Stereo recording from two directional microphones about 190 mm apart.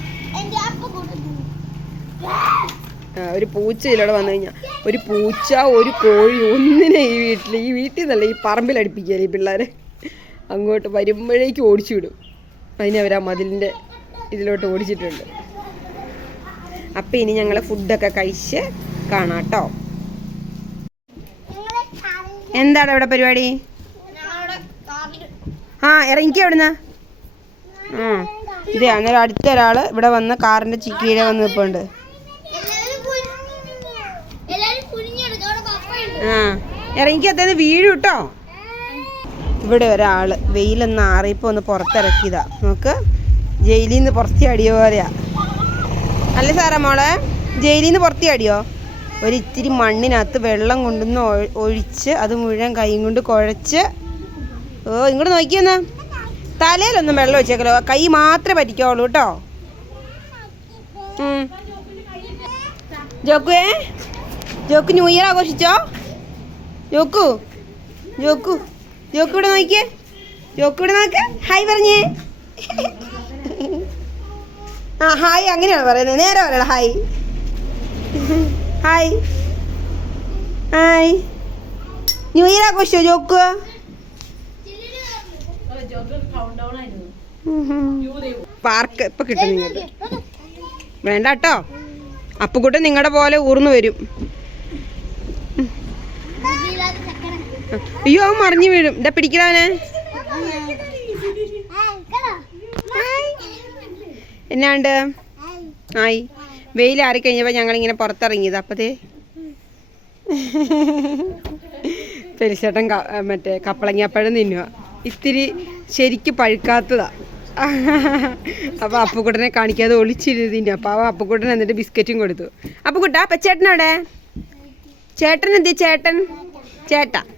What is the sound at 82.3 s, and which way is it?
A child's voice, 5° right (ahead or behind).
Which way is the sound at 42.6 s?
5° right (ahead or behind).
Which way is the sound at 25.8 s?
15° right (ahead or behind).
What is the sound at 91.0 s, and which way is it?
Speech, centre (ahead or behind).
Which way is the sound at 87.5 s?
Centre (ahead or behind).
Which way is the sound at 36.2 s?
10° right (ahead or behind).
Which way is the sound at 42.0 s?
25° right (ahead or behind).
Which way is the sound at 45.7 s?
40° left (ahead or behind).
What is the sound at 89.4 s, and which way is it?
A child's voice, 10° right (ahead or behind).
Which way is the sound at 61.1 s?
5° right (ahead or behind).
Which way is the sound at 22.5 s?
10° right (ahead or behind).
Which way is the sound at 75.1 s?
5° right (ahead or behind).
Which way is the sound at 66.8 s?
10° right (ahead or behind).